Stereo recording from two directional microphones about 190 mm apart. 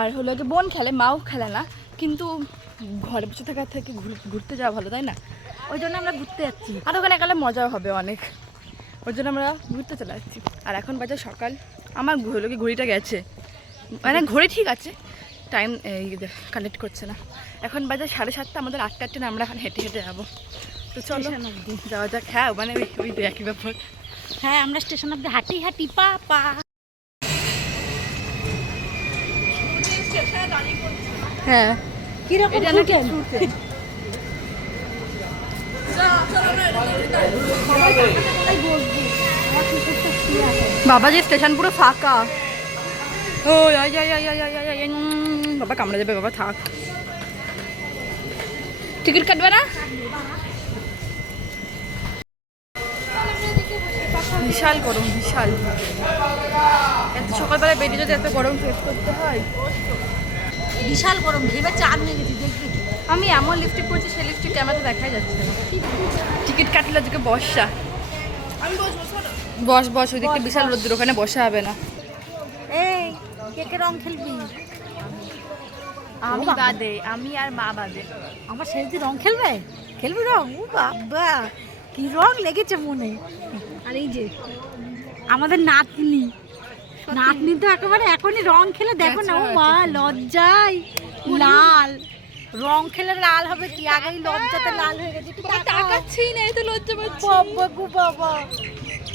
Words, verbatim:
আর হলো যে বোন খেলে, মাও খেলে না, কিন্তু ঘরে বসে থাকার থেকে ঘুরতে যাওয়া ভালো, তাই না? ওই জন্য আমরা ঘুরতে যাচ্ছি, আর ওখানে গেলে মজাও হবে অনেক, ওই জন্য আমরা ঘুরতে চলে যাচ্ছি। আর এখন বাজে সকাল, আমার হলো কি ঘড়িটা গেছে, মানে ঘড়ি ঠিক আছে, টাইম কালেক্ট করছে না। এখন বাজে সাড়ে সাতটা, আমাদের আটটা আটটা আমরা এখন হেঁটে হেঁটে যাবো। তো চলো যাওয়া যাক। হ্যাঁ মানে ওই ওই একই ব্যাপার। হ্যাঁ আমরা স্টেশন অব্দি হাঁটি হাঁটি পা পা হ্যাঁ কিরকম বাবাজি স্টেশন পুরো ফাঁকা। ও বাবা কামড়ে যাবে, বাবা থাক। টিকিট কাটবে না? বিশাল গরম, বিশাল। এত সকালবেলায় বেরিয়ে যদি এত গরম ফেস করতে হয়, বিশাল গরম। ভেবে চান হয়ে গেছি, দেখবে আমি এমন লিপস্টিক পরছি, সেই লিপস্টিক ক্যামেরাতে দেখাই যাচ্ছে না। টিকিট কাটলে আজকে বর্ষা, আমি বস বস ওই দিকটা বিশাল রোদ্দুর, ওখানে বসা হবে না। এই কে কে রং খেলবি? আমি বাদে, আমি আর মা বাদে। আমার সেই রং খেলবে? খেলবি রং? ও বাবা কি রং লেগেছে মনে। আর এই যে আমাদের নাতনি, নাতনি তো একেবারে এখনই রং খেলে দেখো না, ও মা লজ্জায় লাল। রং খেলে লাল হবে কি, আগেই লজ্জাতে লাল হয়ে গেছে। তাকাচ্ছিই না, এই তো লজ্জা পাচ্ছি। বাবা গো বাবা।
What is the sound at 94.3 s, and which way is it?
Speech, 10° left (ahead or behind).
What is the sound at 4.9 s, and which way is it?
Speech, 30° left (ahead or behind).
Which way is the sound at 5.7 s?
Centre (ahead or behind).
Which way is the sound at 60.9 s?
Centre (ahead or behind).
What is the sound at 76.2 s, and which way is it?
A woman's voice, 20° left (ahead or behind).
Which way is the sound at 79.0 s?
15° right (ahead or behind).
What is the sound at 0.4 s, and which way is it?
A woman's voice, 15° left (ahead or behind).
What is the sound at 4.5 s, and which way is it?
Speech, 10° left (ahead or behind).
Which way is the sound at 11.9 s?
5° left (ahead or behind).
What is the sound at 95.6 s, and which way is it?
Speech, 30° left (ahead or behind).